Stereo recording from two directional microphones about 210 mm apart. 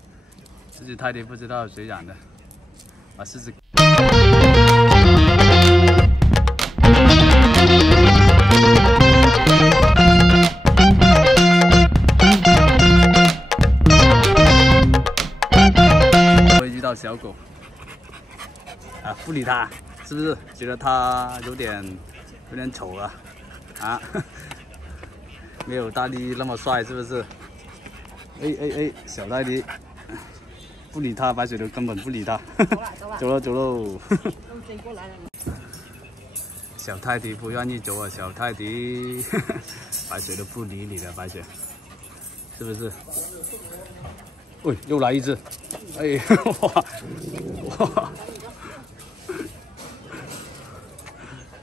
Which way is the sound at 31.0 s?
15° right (ahead or behind).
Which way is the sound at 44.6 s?
5° right (ahead or behind).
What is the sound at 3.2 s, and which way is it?
Music, 5° right (ahead or behind).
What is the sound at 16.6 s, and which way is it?
Music, 10° right (ahead or behind).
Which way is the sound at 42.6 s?
10° right (ahead or behind).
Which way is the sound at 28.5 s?
15° right (ahead or behind).